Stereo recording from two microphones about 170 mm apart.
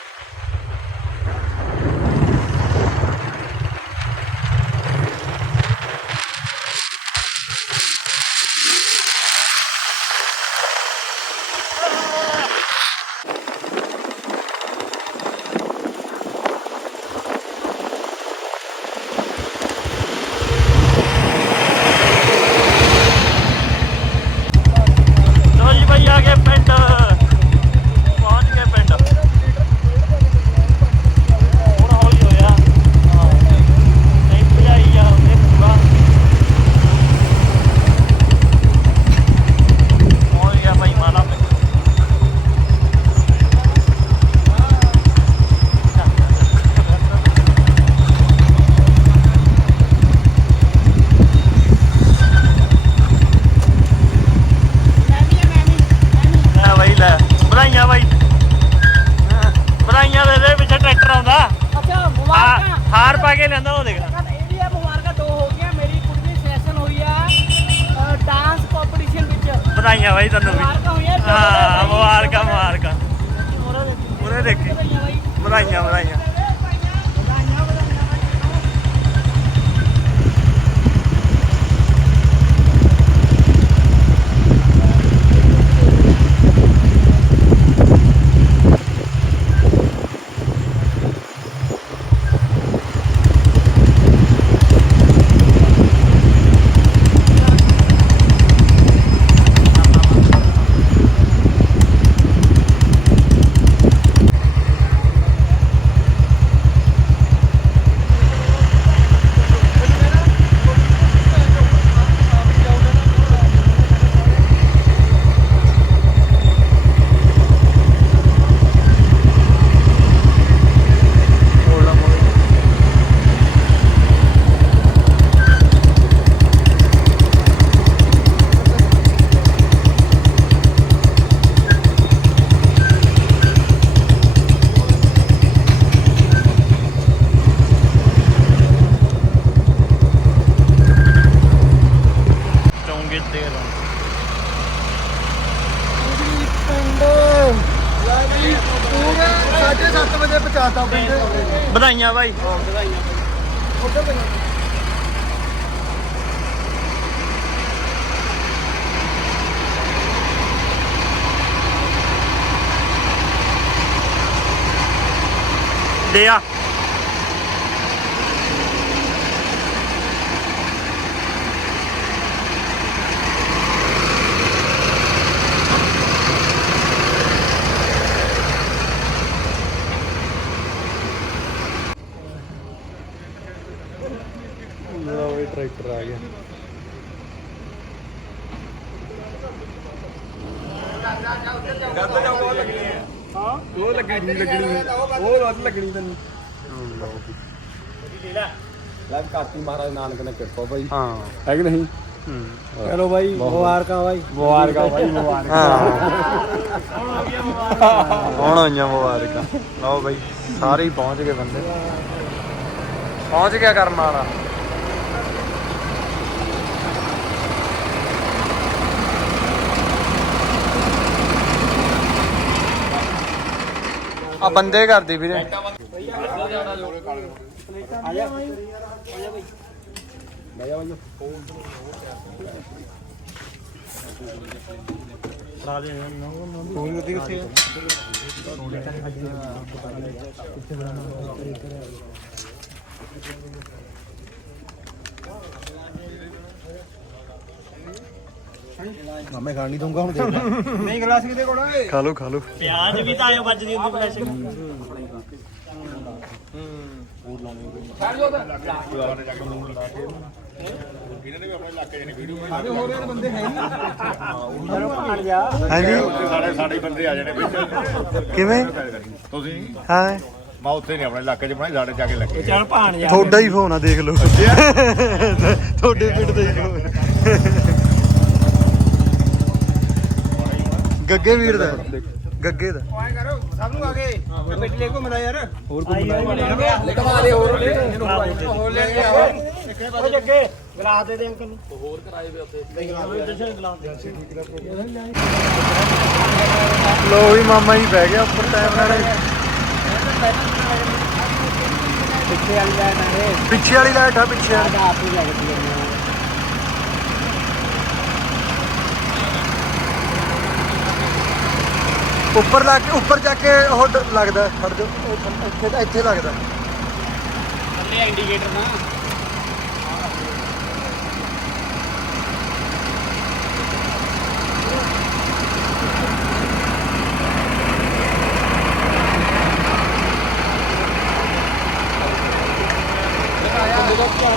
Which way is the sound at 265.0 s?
10° right (ahead or behind).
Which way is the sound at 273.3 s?
15° right (ahead or behind).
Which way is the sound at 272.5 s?
40° right (ahead or behind).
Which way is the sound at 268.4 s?
15° right (ahead or behind).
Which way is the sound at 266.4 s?
5° right (ahead or behind).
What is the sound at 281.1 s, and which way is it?
Speech, 25° right (ahead or behind).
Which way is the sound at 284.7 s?
5° left (ahead or behind).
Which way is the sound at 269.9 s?
15° right (ahead or behind).